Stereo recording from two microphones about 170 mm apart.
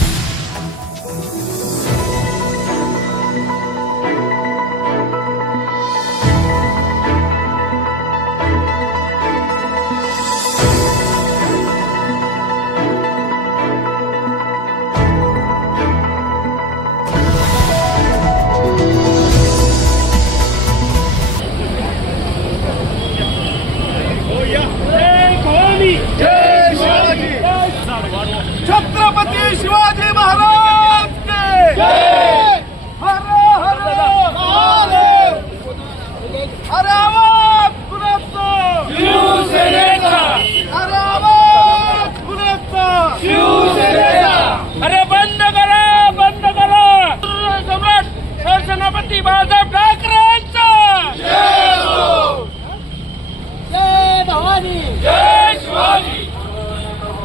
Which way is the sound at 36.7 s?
20° left (ahead or behind).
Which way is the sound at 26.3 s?
50° right (ahead or behind).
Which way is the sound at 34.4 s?
25° right (ahead or behind).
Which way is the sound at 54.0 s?
35° left (ahead or behind).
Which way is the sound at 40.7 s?
15° left (ahead or behind).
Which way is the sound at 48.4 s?
5° left (ahead or behind).